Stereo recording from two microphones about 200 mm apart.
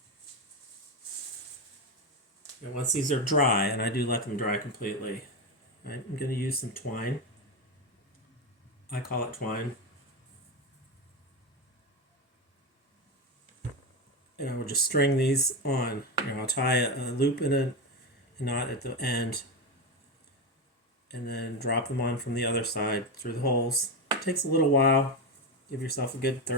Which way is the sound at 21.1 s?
50° left (ahead or behind).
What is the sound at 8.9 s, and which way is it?
Speech, 45° left (ahead or behind).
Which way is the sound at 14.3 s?
50° left (ahead or behind).